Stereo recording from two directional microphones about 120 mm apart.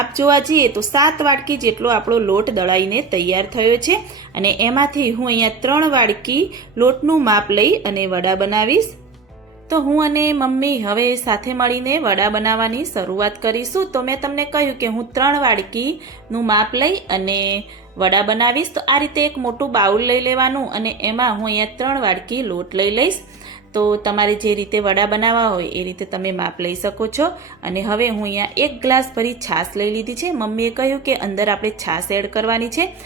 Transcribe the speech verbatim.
માપ જોવા જઈએ તો સાત વાડકી જેટલો આપણો લોટ દળાઈને તૈયાર થયો છે અને એમાંથી હું અહીંયા ત્રણ વાડકી લોટનું માપ લઈ અને વડા બનાવીશ। તો હું અને મમ્મી હવે સાથે મળીને વડા બનાવવાની શરૂઆત કરીશું। તો મેં તમને કહ્યું કે હું ત્રણ વાડકીનું માપ લઈ અને વડા બનાવીશ। તો આ રીતે એક મોટું બાઉલ લઈ લેવાનું અને એમાં હું અહીંયા ત્રણ વાડકી લોટ લઈ લઈશ। તો તમારે જે રીતે વડા બનાવવા હોય એ રીતે તમે માપ લઈ શકો છો। અને હવે હું અહીંયા એક ગ્લાસ ભરી છાશ લઈ લીધી છે। મમ્મીએ કહ્યું કે અંદર આપણે છાશ એડ કરવાની છે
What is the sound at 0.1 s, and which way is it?
A woman's voice, 30° right (ahead or behind).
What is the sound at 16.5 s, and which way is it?
A woman's voice, 35° right (ahead or behind).